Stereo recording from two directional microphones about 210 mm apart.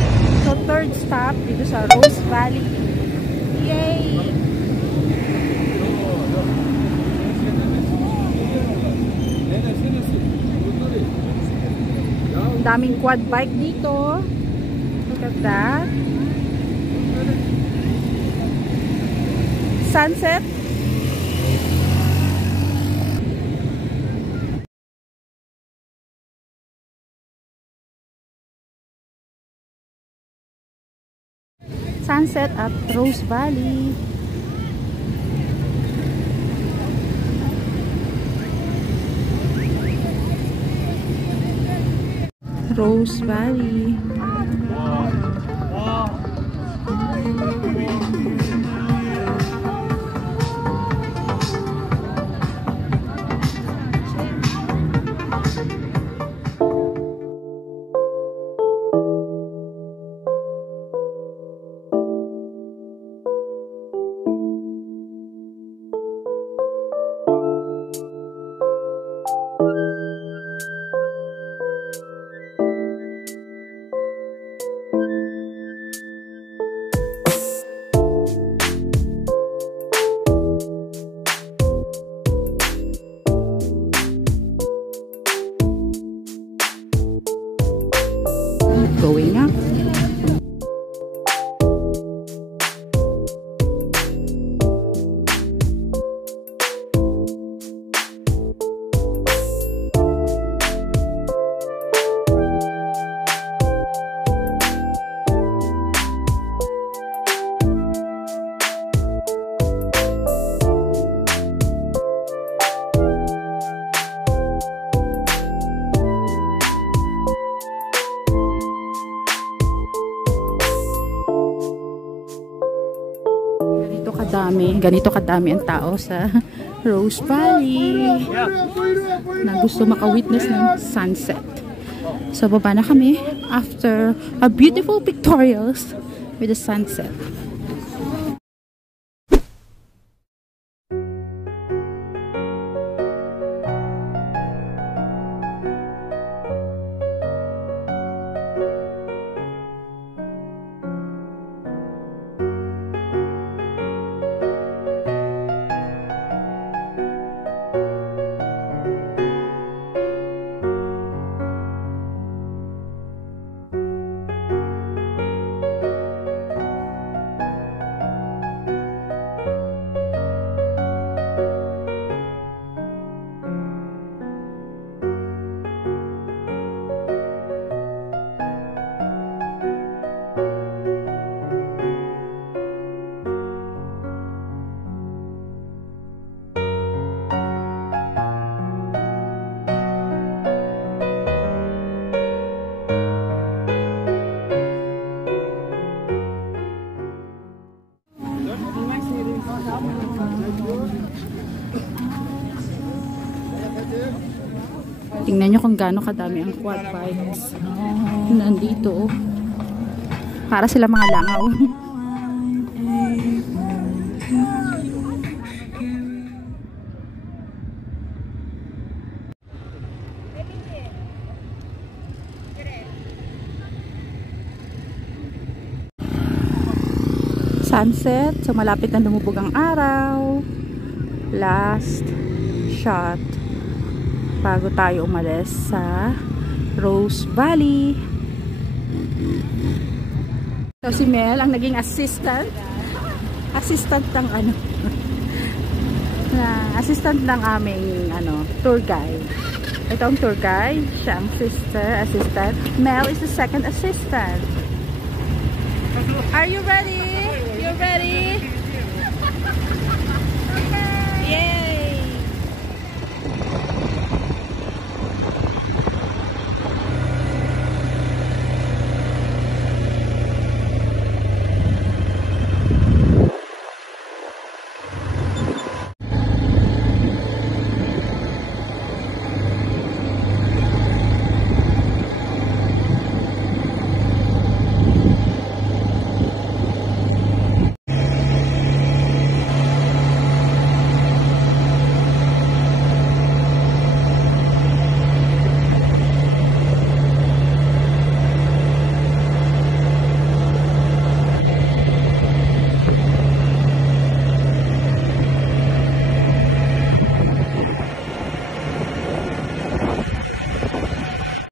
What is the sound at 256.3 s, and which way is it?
Speech, 10° left (ahead or behind).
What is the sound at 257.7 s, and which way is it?
Vehicle, 25° left (ahead or behind).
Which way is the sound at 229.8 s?
20° right (ahead or behind).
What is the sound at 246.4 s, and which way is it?
A woman's voice, 15° left (ahead or behind).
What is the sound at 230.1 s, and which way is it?
Child singing, centre (ahead or behind).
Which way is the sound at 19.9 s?
10° right (ahead or behind).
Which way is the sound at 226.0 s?
5° right (ahead or behind).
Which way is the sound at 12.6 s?
5° right (ahead or behind).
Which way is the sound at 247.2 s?
5° right (ahead or behind).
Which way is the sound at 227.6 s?
Centre (ahead or behind).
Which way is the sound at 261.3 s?
30° left (ahead or behind).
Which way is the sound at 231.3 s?
15° right (ahead or behind).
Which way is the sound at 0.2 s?
Centre (ahead or behind).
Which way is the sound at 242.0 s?
20° left (ahead or behind).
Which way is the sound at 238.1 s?
55° left (ahead or behind).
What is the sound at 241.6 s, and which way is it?
A woman's voice, centre (ahead or behind).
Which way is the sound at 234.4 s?
5° right (ahead or behind).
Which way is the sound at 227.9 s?
Centre (ahead or behind).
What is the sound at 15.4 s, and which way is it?
Speech, 5° right (ahead or behind).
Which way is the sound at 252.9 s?
5° left (ahead or behind).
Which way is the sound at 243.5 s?
25° left (ahead or behind).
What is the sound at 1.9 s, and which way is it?
Speech, centre (ahead or behind).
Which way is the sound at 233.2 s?
55° left (ahead or behind).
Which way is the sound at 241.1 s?
20° right (ahead or behind).